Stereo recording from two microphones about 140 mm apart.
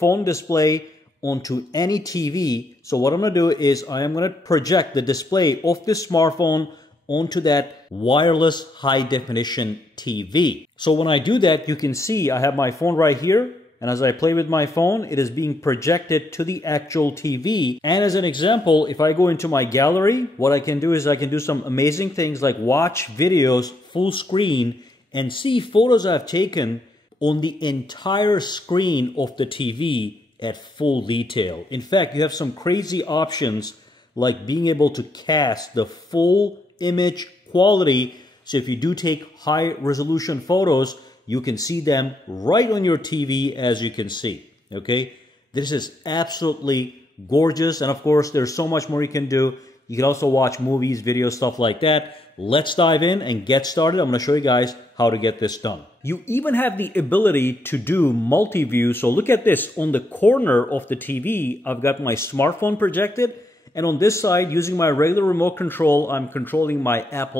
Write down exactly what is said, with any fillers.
phone display onto any T V. So what I'm going to do is I am going to project the display of this smartphone onto that wireless high definition T V. So when I do that, you can see I have my phone right here. And as I play with my phone, it is being projected to the actual T V. And as an example, if I go into my gallery, what I can do is I can do some amazing things like watch videos full screen and see photos I've taken on the entire screen of the T V at full detail. In fact, you have some crazy options like being able to cast the full image quality. So if you do take high resolution photos, you can see them right on your T V, as you can see, okay? This is absolutely gorgeous. And of course, there's so much more you can do. You can also watch movies, videos, stuff like that. Let's dive in and get started. I'm going to show you guys how to get this done. You even have the ability to do multi-view. So look at this. On the corner of the T V, I've got my smartphone projected. And on this side, using my regular remote control, I'm controlling my Apple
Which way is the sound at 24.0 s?
40° left (ahead or behind).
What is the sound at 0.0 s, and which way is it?
A man's voice, 20° left (ahead or behind).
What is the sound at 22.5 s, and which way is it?
Speech, 20° left (ahead or behind).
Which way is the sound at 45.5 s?
30° left (ahead or behind).